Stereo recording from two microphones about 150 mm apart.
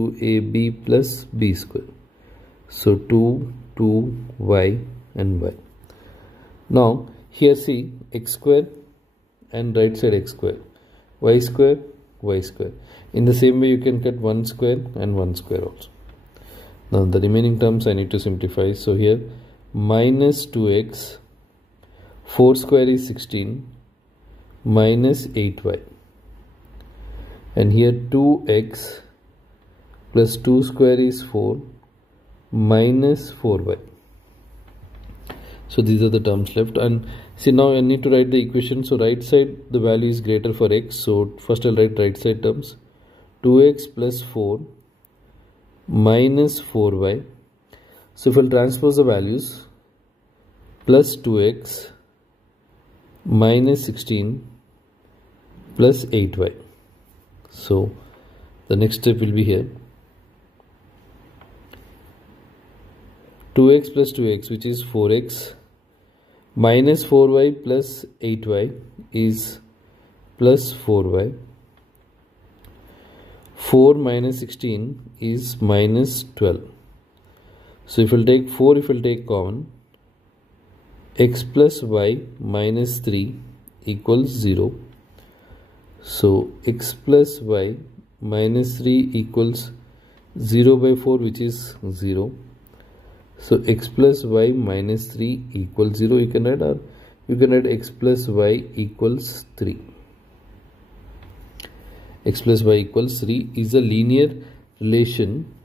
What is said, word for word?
two a b plus b square. So two, two, y and y. Now here see x square and right side x square, y square, y square. In the same way you can cut one square and one square also. Now the remaining terms I need to simplify. So here minus two x, four square is sixteen, minus eight y. And here two x plus two square is four, minus four y. So these are the terms left, and see now I need to write the equation. So right side the value is greater for x, so first I'll write right side terms. two x plus four minus four y. So if I'll transpose the values, plus two x minus sixteen plus eight y. So the next step will be here. two x plus two x, which is four x, minus four y plus eight y is plus four y. four minus sixteen is minus twelve. So if we'll take four, if we'll take common, x plus y minus three equals zero. So x plus y minus three equals zero by four, which is zero. So x plus y minus three equals zero. You can write, or you can write x plus y equals three. X plus y equals three is a linear relation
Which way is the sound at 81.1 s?
30° left (ahead or behind).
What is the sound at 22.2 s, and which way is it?
Speech, 30° left (ahead or behind).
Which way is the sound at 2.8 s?
20° left (ahead or behind).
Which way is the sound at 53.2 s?
30° left (ahead or behind).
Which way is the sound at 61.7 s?
35° left (ahead or behind).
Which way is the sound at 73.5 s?
25° left (ahead or behind).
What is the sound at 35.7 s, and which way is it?
Speech, 40° left (ahead or behind).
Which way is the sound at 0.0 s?
20° left (ahead or behind).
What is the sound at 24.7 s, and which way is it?
Speech, 30° left (ahead or behind).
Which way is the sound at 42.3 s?
30° left (ahead or behind).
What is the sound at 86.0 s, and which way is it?
Speech, 25° left (ahead or behind).